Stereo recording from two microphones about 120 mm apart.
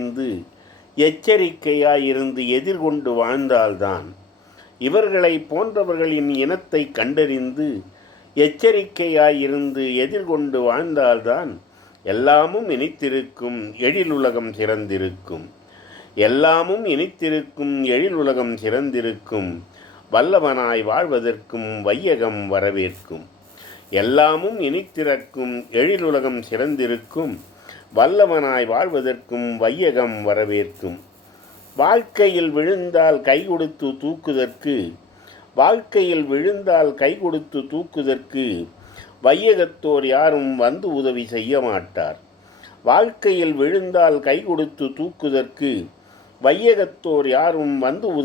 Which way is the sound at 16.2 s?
35° left (ahead or behind).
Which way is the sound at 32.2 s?
40° left (ahead or behind).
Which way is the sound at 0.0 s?
35° left (ahead or behind).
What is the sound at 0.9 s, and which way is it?
Speech, 35° left (ahead or behind).